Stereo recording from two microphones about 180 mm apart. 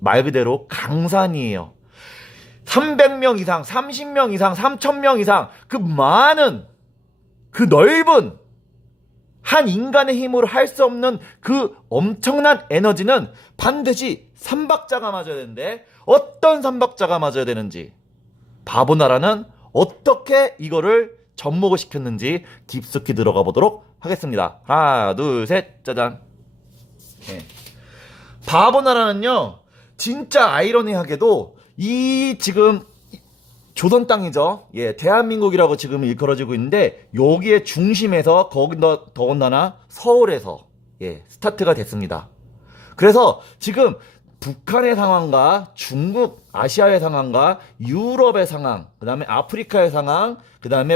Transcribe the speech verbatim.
말 그대로 강산이에요. 삼백 명 이상, 삼십 명 이상, 삼천 명 이상 그 많은 그 넓은 한 인간의 힘으로 할 수 없는 그 엄청난 에너지는 반드시 삼박자가 맞아야 되는데 어떤 삼박자가 맞아야 되는지 바보나라는 어떻게 이거를 접목을 시켰는지 깊숙이 들어가 보도록 하겠습니다. 하나 둘 셋 짜잔. 네. 바보나라는요 진짜 아이러니하게도 이 지금 조선 땅이죠. 예, 대한민국이라고 지금 일컬어지고 있는데 여기에 중심에서 거기다 더군다나 서울에서 예, 스타트가 됐습니다. 그래서 지금 북한의 상황과 중국, 아시아의 상황과 유럽의 상황, 그 다음에 아프리카의 상황, 그 다음에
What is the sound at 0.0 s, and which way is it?
Speech, 5° left (ahead or behind).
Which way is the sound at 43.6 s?
45° left (ahead or behind).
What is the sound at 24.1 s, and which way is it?
Speech, 10° left (ahead or behind).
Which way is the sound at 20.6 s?
5° left (ahead or behind).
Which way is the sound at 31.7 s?
45° left (ahead or behind).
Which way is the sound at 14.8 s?
15° left (ahead or behind).